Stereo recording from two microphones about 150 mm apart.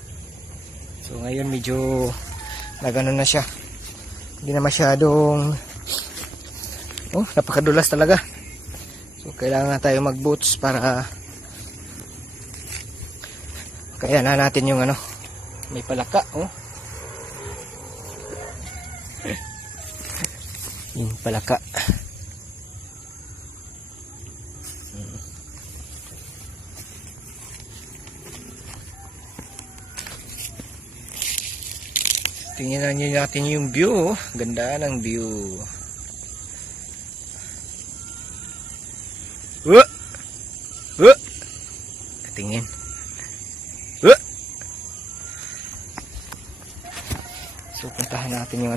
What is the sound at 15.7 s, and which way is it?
Speech, 5° right (ahead or behind).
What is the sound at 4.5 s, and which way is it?
Speech, 20° left (ahead or behind).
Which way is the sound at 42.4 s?
10° left (ahead or behind).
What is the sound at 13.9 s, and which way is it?
Speech, 10° left (ahead or behind).